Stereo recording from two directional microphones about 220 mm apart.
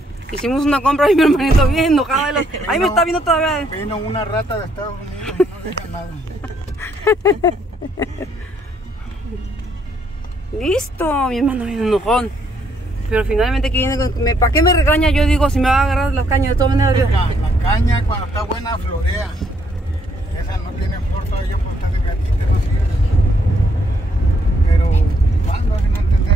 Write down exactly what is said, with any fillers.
Hicimos una compra y mi hermanito bien enojado. Ahí, los... ahí me está viendo todavía. Vino una rata de Estados Unidos y no deja nada. Listo, mi hermano viene enojón. Pero finalmente que viene con... ¿Para qué me regaña? Yo digo, si me va a agarrar las cañas de todas maneras. La, la caña cuando está buena florea. Esa no tiene flor todavía por estar de gatita, no sirve. Pero cuando no entender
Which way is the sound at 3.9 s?
25° left (ahead or behind).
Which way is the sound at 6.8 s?
15° left (ahead or behind).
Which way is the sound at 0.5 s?
5° left (ahead or behind).